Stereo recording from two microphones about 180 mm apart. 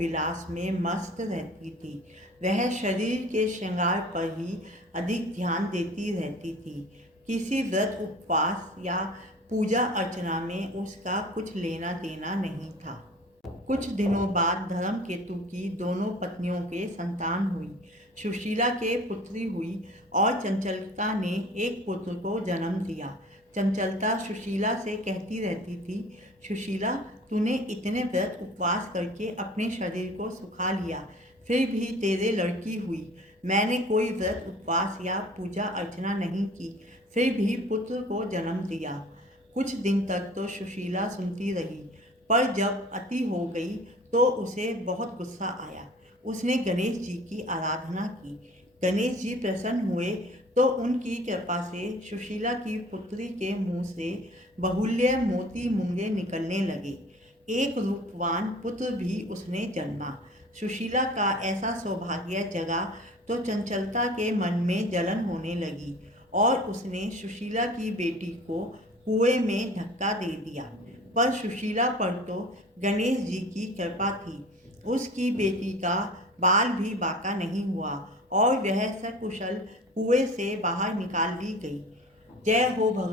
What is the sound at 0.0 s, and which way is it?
Speech, 40° right (ahead or behind).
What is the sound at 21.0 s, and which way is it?
A woman's voice, 45° right (ahead or behind).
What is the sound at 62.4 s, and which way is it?
A woman's voice, 40° right (ahead or behind).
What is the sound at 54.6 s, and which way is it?
A man's voice, 40° right (ahead or behind).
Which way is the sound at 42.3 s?
40° right (ahead or behind).